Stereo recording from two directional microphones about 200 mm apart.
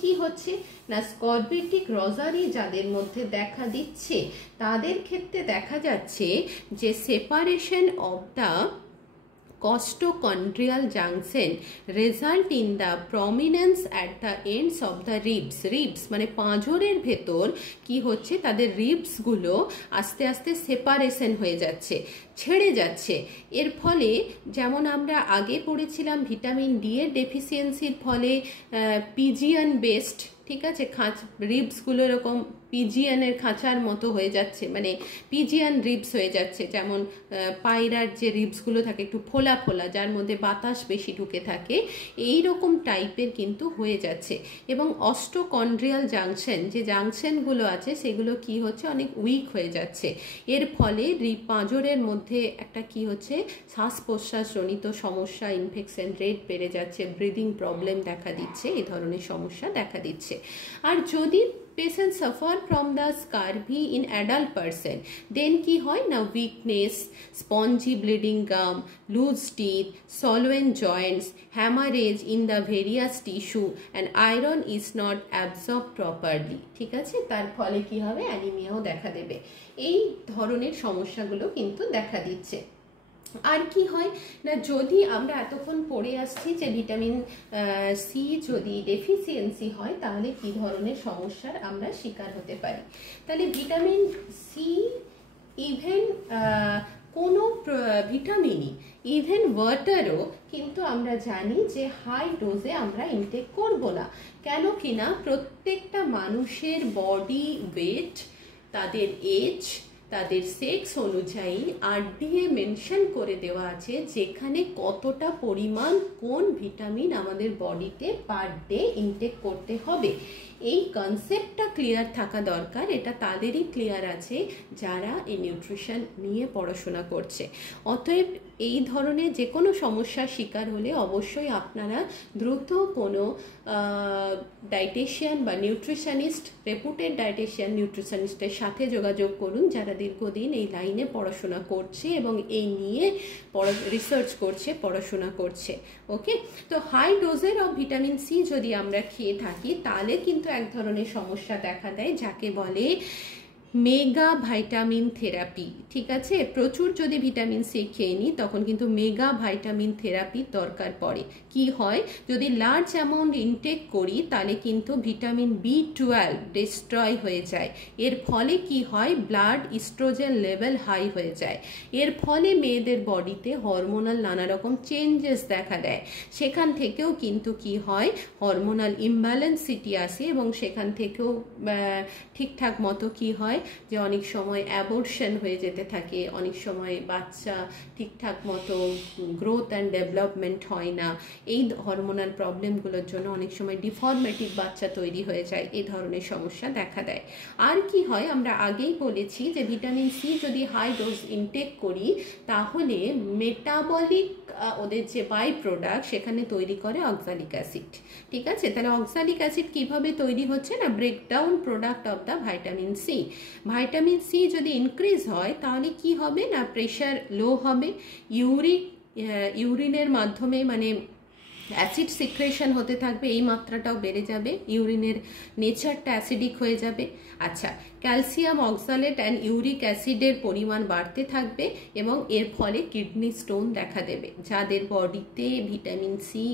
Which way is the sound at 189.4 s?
45° left (ahead or behind).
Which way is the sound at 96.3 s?
40° left (ahead or behind).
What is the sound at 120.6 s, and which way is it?
A woman's voice, 40° left (ahead or behind).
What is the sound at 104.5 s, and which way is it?
A woman's voice, 45° left (ahead or behind).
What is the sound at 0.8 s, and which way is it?
Speech, 35° left (ahead or behind).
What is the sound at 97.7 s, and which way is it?
A woman's voice, 45° left (ahead or behind).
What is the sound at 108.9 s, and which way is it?
A woman's voice, 45° left (ahead or behind).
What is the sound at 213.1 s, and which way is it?
A woman's voice, 45° left (ahead or behind).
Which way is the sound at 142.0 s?
40° left (ahead or behind).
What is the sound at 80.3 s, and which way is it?
A woman's voice, 45° left (ahead or behind).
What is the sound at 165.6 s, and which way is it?
A woman's voice, 45° left (ahead or behind).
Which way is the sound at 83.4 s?
50° left (ahead or behind).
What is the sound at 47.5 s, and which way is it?
A woman's voice, 40° left (ahead or behind).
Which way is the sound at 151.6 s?
45° left (ahead or behind).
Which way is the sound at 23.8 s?
40° left (ahead or behind).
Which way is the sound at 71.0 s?
45° left (ahead or behind).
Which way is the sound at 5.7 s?
40° left (ahead or behind).